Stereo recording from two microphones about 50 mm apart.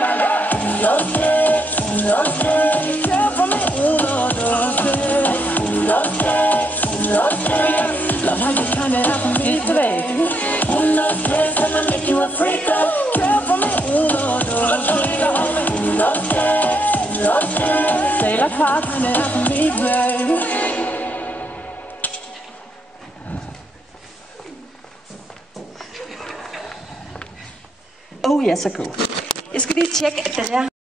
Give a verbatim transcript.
Oh, ja, så god. Jeg skal lige tjekke, at den er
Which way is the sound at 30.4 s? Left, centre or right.
Centre.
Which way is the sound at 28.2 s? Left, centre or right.
Centre.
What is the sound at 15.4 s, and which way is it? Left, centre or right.
Music, left.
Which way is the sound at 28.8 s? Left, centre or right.
Centre.